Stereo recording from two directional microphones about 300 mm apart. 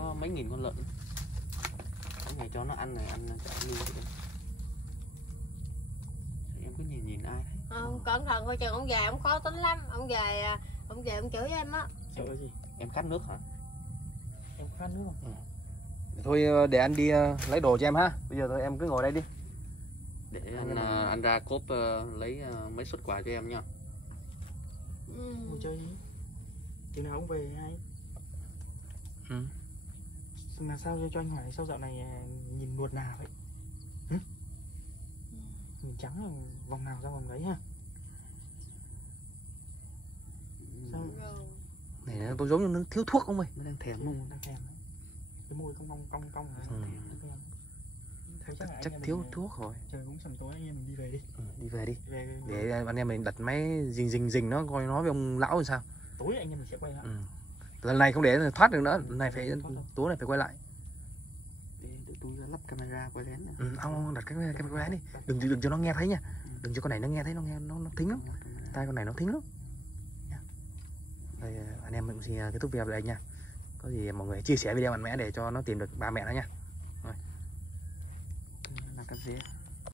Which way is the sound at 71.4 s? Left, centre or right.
Centre.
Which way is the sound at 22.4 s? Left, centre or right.
Left.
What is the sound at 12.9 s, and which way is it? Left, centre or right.
Speech, centre.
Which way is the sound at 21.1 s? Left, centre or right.
Left.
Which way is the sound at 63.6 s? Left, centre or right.
Centre.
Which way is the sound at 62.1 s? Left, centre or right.
Left.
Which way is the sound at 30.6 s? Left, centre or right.
Left.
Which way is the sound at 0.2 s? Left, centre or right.
Left.